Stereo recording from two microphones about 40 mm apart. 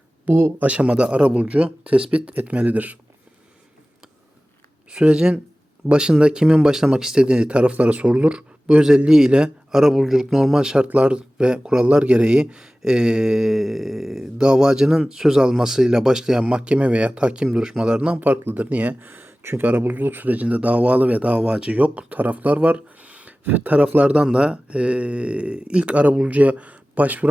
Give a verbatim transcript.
Bu aşamada arabulucu tespit etmelidir. Sürecin başında kimin başlamak istediği taraflara sorulur. Bu özelliği ile arabuluculuk normal şartlar ve kurallar gereği e, davacının söz almasıyla başlayan mahkeme veya tahkim duruşmalarından farklıdır. Niye? Çünkü arabuluculuk sürecinde davalı ve davacı yok. Taraflar var. Taraflardan da e, ilk arabulucuya başvuran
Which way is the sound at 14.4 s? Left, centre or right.
Centre.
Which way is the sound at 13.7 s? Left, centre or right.
Centre.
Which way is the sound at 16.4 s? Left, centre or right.
Right.